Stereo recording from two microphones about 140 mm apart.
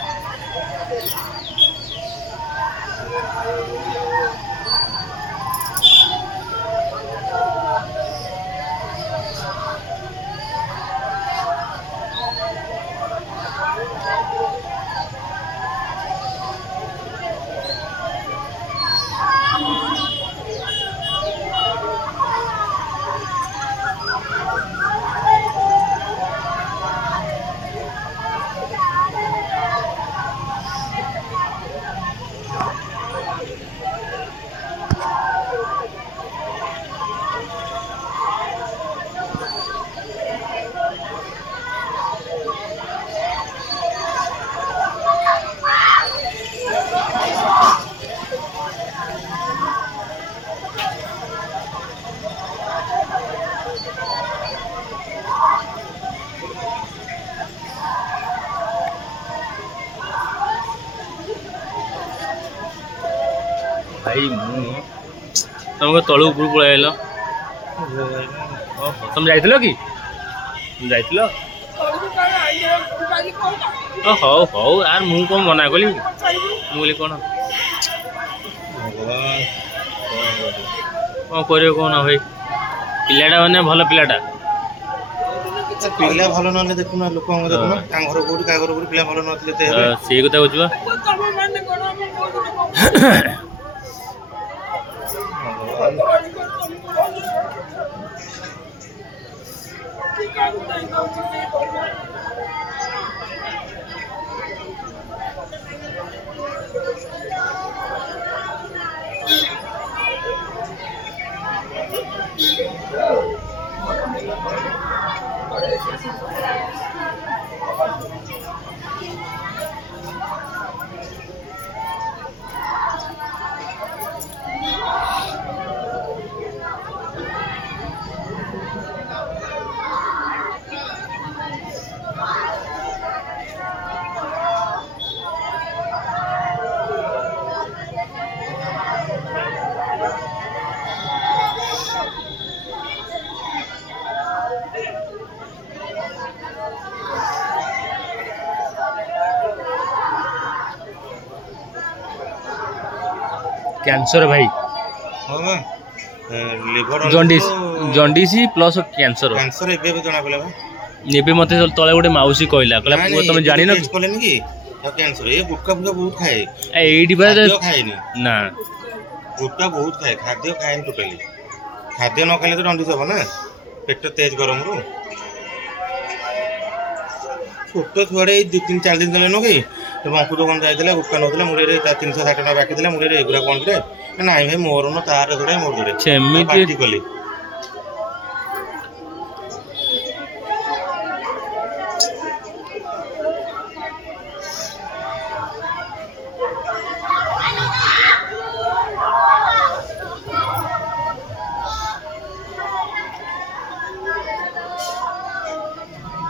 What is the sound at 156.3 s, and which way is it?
Speech, 90° right.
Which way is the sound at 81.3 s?
10° right (ahead or behind).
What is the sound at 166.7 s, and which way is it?
Speech, 10° right (ahead or behind).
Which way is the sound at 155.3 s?
90° right.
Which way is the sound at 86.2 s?
90° right.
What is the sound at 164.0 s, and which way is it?
A man's voice, 90° right.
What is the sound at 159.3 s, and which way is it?
Speech, 90° right.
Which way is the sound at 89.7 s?
10° right (ahead or behind).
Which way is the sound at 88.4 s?
90° right.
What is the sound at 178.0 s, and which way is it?
A man's voice, 90° right.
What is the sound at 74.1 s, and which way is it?
Speech, 10° left (ahead or behind).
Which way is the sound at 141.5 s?
30° right (ahead or behind).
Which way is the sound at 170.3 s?
90° right.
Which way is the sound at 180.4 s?
90° right.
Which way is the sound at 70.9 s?
25° right (ahead or behind).